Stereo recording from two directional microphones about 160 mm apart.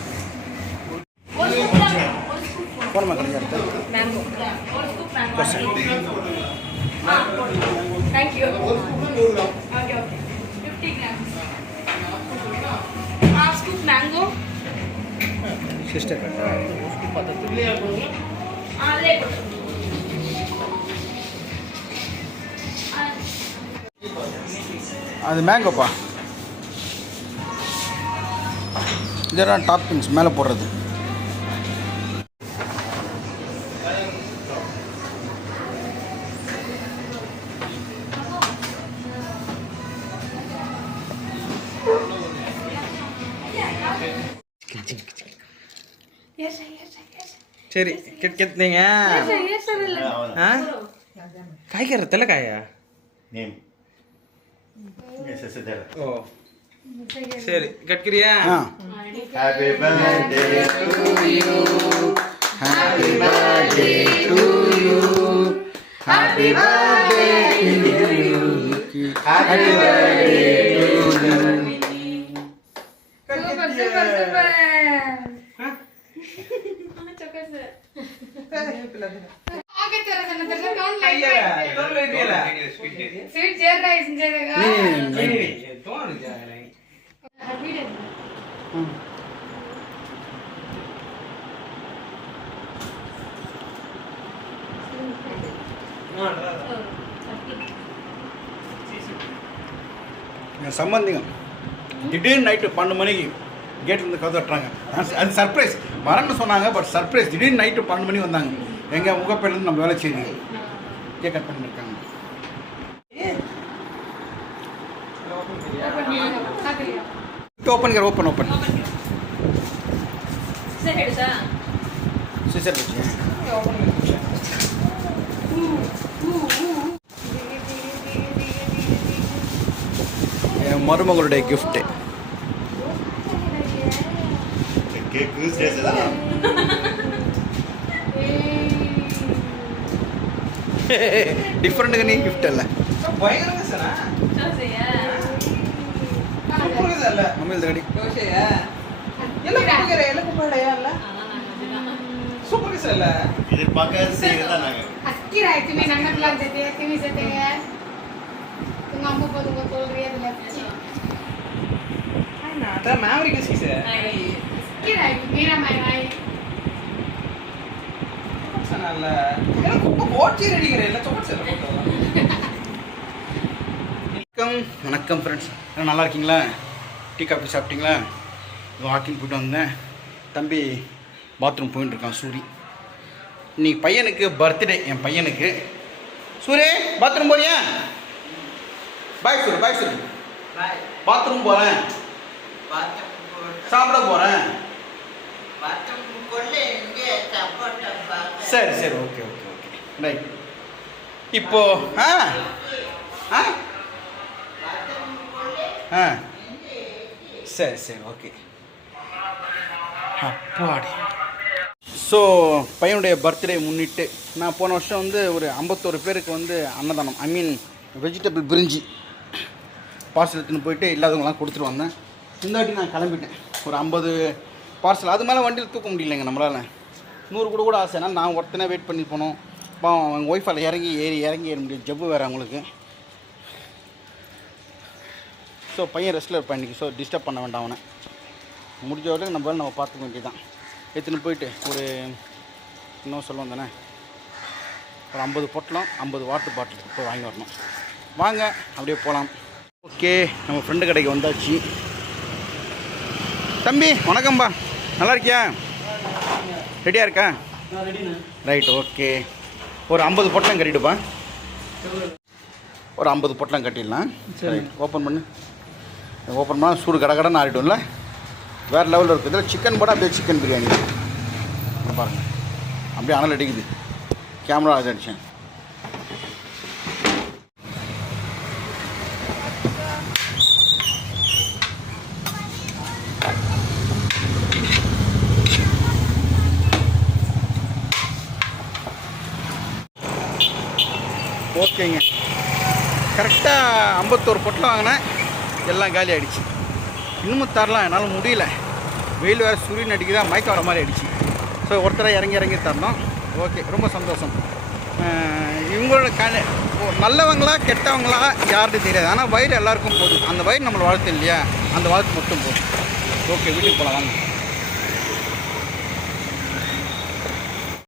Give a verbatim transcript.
कौन मकर जाता है? मैंगो और स्कूप मैंगो। हां thank you. Okay okay fifty grams. Half scoop mango sister का उसको पता तो ले आओ। हां ले அது மேங்கோப்பா. இதெல்லாம் டாப்பிங்ஸ் மேலே போடுறது. சரி கேட்குறீங்க ஆ காய்கறி தெல்லக்காயா நேம் ஓ சரி கட்கிறியா happy birthday to you happy birthday to you happy birthday to you happy birthday to you super super super हां mana coklat sir आगे तेरा सन तेरा कौन लाइट है कौन लाइट है स्वीट स्वीट शेयर राइस इंजेगा नहीं तो आ जाएगा हैप्पी डे हां நான் சம்பந்திங்க திடீர்னு நைட் பன்னெண்டு மணிக்கு கேட் வந்து கதவு தட்டுறாங்க. அது சர்ப்ரைஸ் வரேன்னு சொன்னாங்க, பட் சர்ப்ரைஸ் திடீர்னு நைட்டு பன்னெண்டு மணி வந்தாங்க. எங்கள் முகப்பேர்லேருந்து நம்ம வேலை செய்யுங்க கேக் கட் பண்ணியிருக்காங்க. ஓப்பன் ஓப்பன் ஓப்பன் சிசர் என் மருமகளுடைய கிஃப்ட்டு केक यूज कैसे था डिफरेंट का नहीं गिफ्ट है भयंकर कैसे ना चल से यार सुपर कैसे है मम्मी दादी कैसे है ये लोग को करे ये लोग को पड़ा यार ला सुपर कैसे है इधर पाकर से रहता ना अस्की रहा है तुम्हें नंगा प्लान देते हैं तुम्हें से देते हैं तुम अम्मू को तुमको तोड़ रही है दिला है ना तो मैवरिक किसी से है क्या है मेरा मैं भाई வணக்கம் வணக்கம் ஃப்ரெண்ட்ஸ், நல்லா இருக்கீங்களா? டீ காஃபி சாப்பிட்டீங்களா? வாக்கிங் போய்ட்டு வந்தேன். தம்பி பாத்ரூம் போயிட்டு இருக்கான். சூரி இன்னைக்கு பையனுக்கு பர்த்டே. என் பையனுக்கு சூரி பாத்ரூம் போறியா? பாய் சூரி, பாய் சூரி. பாத்ரூம் போகிறேன், சாப்பிட போகிறேன். சரி சரி, ஓகே ஓகே ஓகே ரைட். இப்போ ஆ ஆ ஆ சரி சரி ஓகே. அப்பாடி. ஸோ பையனுடைய பர்த்டே முன்னிட்டு நான் போன வருஷம் வந்து ஒரு ஐம்பத்தோரு பேருக்கு வந்து அன்னதானம், ஐ மீன் வெஜிடபிள் பிரிஞ்சி பார்சல் எடுத்துன்னு போயிட்டு இல்லாதவங்களாம் கொடுத்துட்டு வந்தேன். இந்த வாட்டி நான் கிளம்பிட்டேன். ஒரு ஐம்பது பார்சல், அது மேலே வண்டியில் தூக்க முடியலைங்க நம்மளால். நூறு கூட கூட ஆசை. ஏன்னா நான் ஒருத்தனே வெயிட் பண்ணி போனோம். இப்போ அவங்க ஒய்ஃபால் இறங்கி ஏறி இறங்கி ஏற முடியும், ஜவ்வு வேறு அவங்களுக்கு. ஸோ பையன் ரெஸ்ட்டில் இருப்பான் இன்றைக்கி. ஸோ டிஸ்டர்ப் பண்ண வேண்டாம் அவனை. முடிஞ்ச வரைக்கும் நம்ம நம்ம பார்த்துக்க வேண்டியதான். எடுத்துன்னு போயிட்டு ஒரு இன்னும் சொல்ல வந்தேனே, ஒரு ஐம்பது பொட்டலம் ஐம்பது வாட்டர் பாட்டில் இப்போ வாங்கி வரணும். வாங்க அப்படியே போகலாம். ஓகே, நம்ம ஃப்ரெண்டு கடைக்கு வந்தாச்சு. தம்பி வணக்கம்பா, நல்லா இருக்கியா? ரெடியாக இருக்கா? Right, okay. ஒரு ஐம்பது பொட்டலம் கட்டிடுப்பா. ஒரு ஐம்பது பொட்டலம் கட்டிடலாம். சரி, ஓப்பன் பண்ணு. ஓப்பன் பண்ணால் சூடு கடை கடைன்னு ஆறிடும்ல. வேறு லெவலில் இருக்குது. இதில் சிக்கன் போட அப்படியே சிக்கன் பிரியாணி பாருங்கள், அப்படியே அனல் அடிக்குது. கேமரா அது அடித்தேன். ஓகேங்க, கரெக்டாக ஐம்பத்தோரு பொட்டலம் வாங்கினேன். எல்லாம் காலி ஆகிடுச்சு. இன்னமும் தரலாம், என்னால் முடியல. வெயில் வேறு சூரியன் அடிக்குதா, மயக்கம் வர மாதிரி ஆகிடுச்சு. ஸோ ஒருத்தரை இறங்கி இறங்கி தரணும். ஓகே, ரொம்ப சந்தோஷம். இவங்களோட க நல்லவங்களா கெட்டவங்களா யாருன்னு தெரியாது. ஆனால் வயிறு எல்லாருக்கும் போதும். அந்த வயிறு நம்மளை வாழ்த்து இல்லையா, அந்த வாழ்த்து மட்டும் போதும். ஓகே, வீட்டுக்கு போகலாம் வாங்க.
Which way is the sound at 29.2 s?
5° left (ahead or behind).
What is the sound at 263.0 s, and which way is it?
A man's voice, centre (ahead or behind).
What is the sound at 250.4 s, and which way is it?
Speech, 5° left (ahead or behind).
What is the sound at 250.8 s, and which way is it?
Speech, 5° right (ahead or behind).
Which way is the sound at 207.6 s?
Centre (ahead or behind).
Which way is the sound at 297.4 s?
Centre (ahead or behind).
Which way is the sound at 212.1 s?
5° right (ahead or behind).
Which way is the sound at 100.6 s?
10° right (ahead or behind).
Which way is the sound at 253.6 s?
30° right (ahead or behind).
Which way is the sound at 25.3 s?
10° right (ahead or behind).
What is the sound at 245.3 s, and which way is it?
Speech, 5° left (ahead or behind).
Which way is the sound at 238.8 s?
5° right (ahead or behind).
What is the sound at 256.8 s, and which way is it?
Speech, 15° right (ahead or behind).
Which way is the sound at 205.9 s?
10° left (ahead or behind).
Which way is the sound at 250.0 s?
5° right (ahead or behind).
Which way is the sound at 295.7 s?
Centre (ahead or behind).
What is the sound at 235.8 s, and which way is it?
Speech, 5° right (ahead or behind).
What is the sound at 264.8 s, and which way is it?
A man's voice, 5° left (ahead or behind).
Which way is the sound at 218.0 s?
20° right (ahead or behind).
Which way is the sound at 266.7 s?
Centre (ahead or behind).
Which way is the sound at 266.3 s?
10° left (ahead or behind).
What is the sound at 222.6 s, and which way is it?
Speech, centre (ahead or behind).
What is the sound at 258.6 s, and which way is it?
Speech, 10° right (ahead or behind).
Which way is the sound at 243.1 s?
Centre (ahead or behind).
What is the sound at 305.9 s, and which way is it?
Speech, 5° right (ahead or behind).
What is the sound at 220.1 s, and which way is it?
A man's voice, 5° right (ahead or behind).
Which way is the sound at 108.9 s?
5° right (ahead or behind).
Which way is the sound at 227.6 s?
5° right (ahead or behind).